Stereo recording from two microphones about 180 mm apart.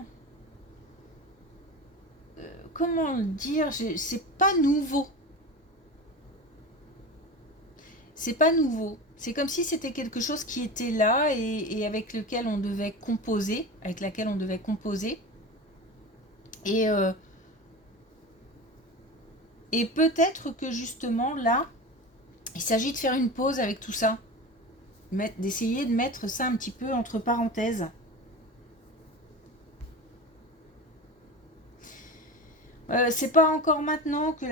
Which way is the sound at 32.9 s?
45° left (ahead or behind).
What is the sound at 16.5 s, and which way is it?
Speech, 45° left (ahead or behind).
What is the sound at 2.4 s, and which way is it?
A woman's voice, 45° left (ahead or behind).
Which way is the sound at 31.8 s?
45° left (ahead or behind).